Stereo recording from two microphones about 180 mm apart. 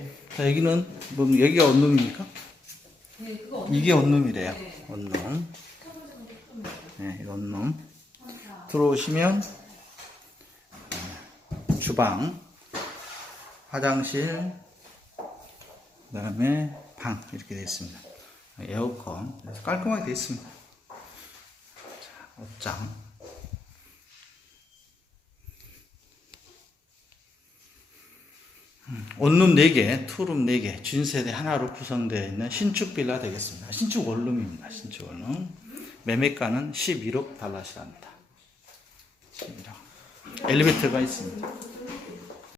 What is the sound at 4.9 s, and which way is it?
Speech, 15° right (ahead or behind).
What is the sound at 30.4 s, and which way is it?
Speech, centre (ahead or behind).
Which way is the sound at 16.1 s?
15° right (ahead or behind).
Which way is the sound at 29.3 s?
5° right (ahead or behind).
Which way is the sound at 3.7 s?
Centre (ahead or behind).